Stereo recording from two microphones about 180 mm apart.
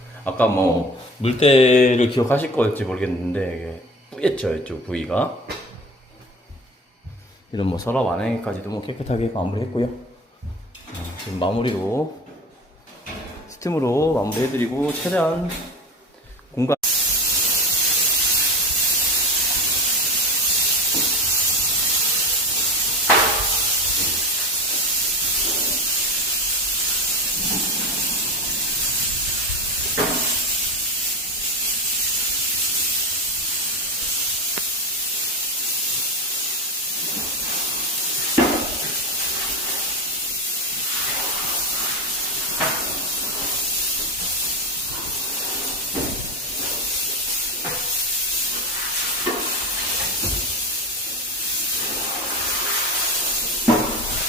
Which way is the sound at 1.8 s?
50° left (ahead or behind).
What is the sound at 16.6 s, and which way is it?
Speech, 15° left (ahead or behind).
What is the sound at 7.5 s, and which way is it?
Speech, 30° left (ahead or behind).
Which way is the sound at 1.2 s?
35° left (ahead or behind).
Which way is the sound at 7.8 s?
10° left (ahead or behind).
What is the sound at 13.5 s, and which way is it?
Speech, 15° left (ahead or behind).